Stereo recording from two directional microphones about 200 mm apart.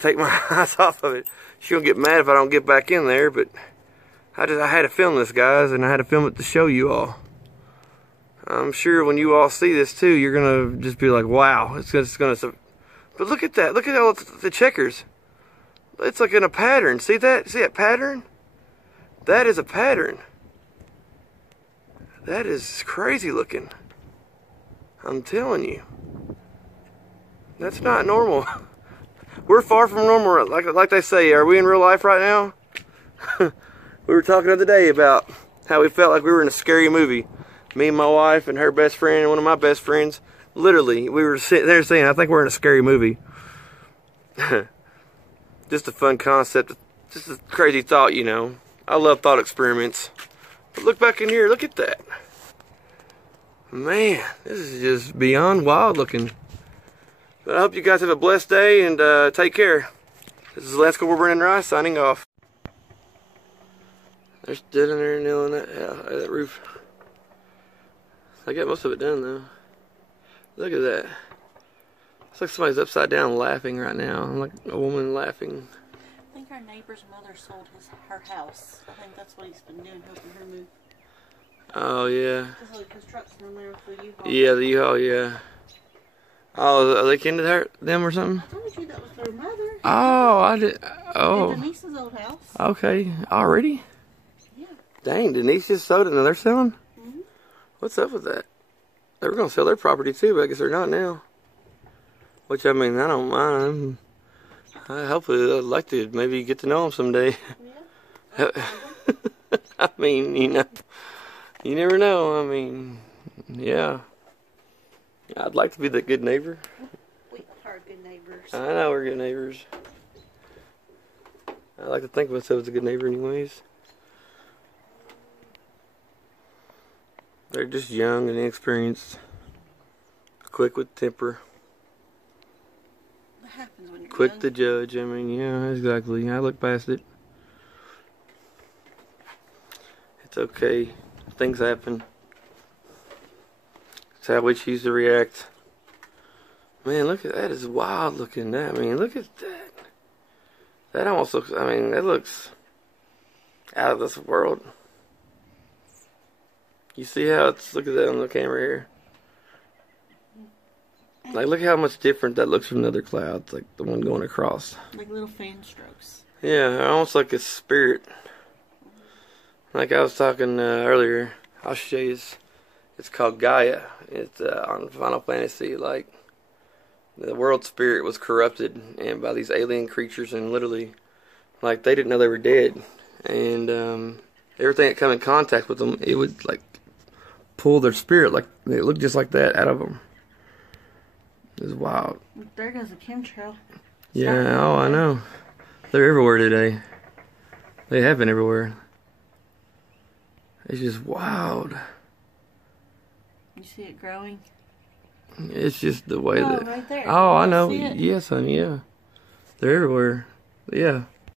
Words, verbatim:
take my eyes off of it. She'll get mad if I don't get back in there, but I just I had to film this, guys, and I had to film it to show you all. I'm sure when you all see this too, you're gonna just be like, wow, it's gonna, it's gonna. But look at that, look at all the checkers. It's like in a pattern. See that? See that pattern? That is a pattern. That is crazy looking. I'm telling you. That's not normal. We're far from normal, like like they say. Are we in real life right now? We were talking the other day about how we felt like we were in a scary movie. Me and my wife and her best friend and one of my best friends. Literally, we were sitting there saying, I think we're in a scary movie. Just a fun concept. Just a crazy thought, you know. I love thought experiments. But look back in here. Look at that. Man, this is just beyond wild looking. But I hope you guys have a blessed day and uh, take care. This is Lance Corporal Brendan Rice signing off. They're still in there nailing that, yeah, that roof. I got most of it done though. Look at that. It's like somebody's upside down laughing right now. Like a woman laughing. I think our neighbor's mother sold his her house. I think that's what he's been doing, helping her move. Oh yeah. Just like his trucks in there with the U-Haul. Yeah, the U-Haul, yeah. Oh, are they kin to her, them or something? I told you that was their mother. Oh, I did. Oh. And Denise's old house. Okay, already? Yeah. Dang, Denise just sold it and they're selling? Mm-hmm. What's up with that? They were going to sell their property too, but I guess they're not now. Which, I mean, I don't mind them. I, hopefully, I'd like to maybe get to know them someday. Yeah. I mean, you know, you never know. I mean, yeah. I'd like to be the good neighbor. We are good neighbors. I know we're good neighbors. I like to think of myself as a good neighbor anyways. They're just young and inexperienced. Quick with temper. What happens when you're quick young? To judge. I mean, yeah, exactly. I look past it. It's okay. Things happen. That's how we choose to react. Man, look at that. It's wild looking. That. I mean, look at that. That almost looks, I mean, that looks out of this world. You see how it's, look at that on the camera here. Like, look how much different that looks from the other clouds, like the one going across. Like little fan strokes. Yeah, almost like a spirit. Like I was talking uh, earlier, I'll show you. It's, it's called Gaia. It's uh, on Final Fantasy. Like the world spirit was corrupted and by these alien creatures, and literally, like they didn't know they were dead, and um, everything that come in contact with them, it would like pull their spirit, like it looked just like that out of them. It was wild. There goes a chemtrail. Yeah, oh I know. They're everywhere today. They have been everywhere. It's just wild. You see it growing? It's just the way oh, that. Right there. Oh, I know. Yes, honey. Yeah, they're everywhere. Yeah.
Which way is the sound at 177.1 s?
5° left (ahead or behind).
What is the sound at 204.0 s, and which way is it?
Speech, 25° left (ahead or behind).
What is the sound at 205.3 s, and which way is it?
Speech, centre (ahead or behind).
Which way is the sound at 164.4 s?
5° left (ahead or behind).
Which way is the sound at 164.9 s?
30° left (ahead or behind).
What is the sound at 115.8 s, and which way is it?
Speech, 5° left (ahead or behind).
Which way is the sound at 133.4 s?
50° right (ahead or behind).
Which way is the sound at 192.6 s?
20° left (ahead or behind).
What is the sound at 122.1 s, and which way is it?
Speech, 5° left (ahead or behind).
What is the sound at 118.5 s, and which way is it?
Speech, 5° right (ahead or behind).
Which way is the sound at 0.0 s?
10° right (ahead or behind).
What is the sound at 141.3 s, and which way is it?
Speech, 5° left (ahead or behind).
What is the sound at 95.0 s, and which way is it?
Speech, 20° left (ahead or behind).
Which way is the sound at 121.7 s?
15° left (ahead or behind).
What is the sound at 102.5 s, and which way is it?
Speech, 10° left (ahead or behind).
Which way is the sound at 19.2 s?
Centre (ahead or behind).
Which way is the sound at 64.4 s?
Centre (ahead or behind).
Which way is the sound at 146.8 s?
10° left (ahead or behind).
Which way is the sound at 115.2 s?
25° left (ahead or behind).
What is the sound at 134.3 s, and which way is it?
Speech, 5° left (ahead or behind).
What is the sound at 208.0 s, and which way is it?
Speech, 20° right (ahead or behind).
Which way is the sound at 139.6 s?
5° left (ahead or behind).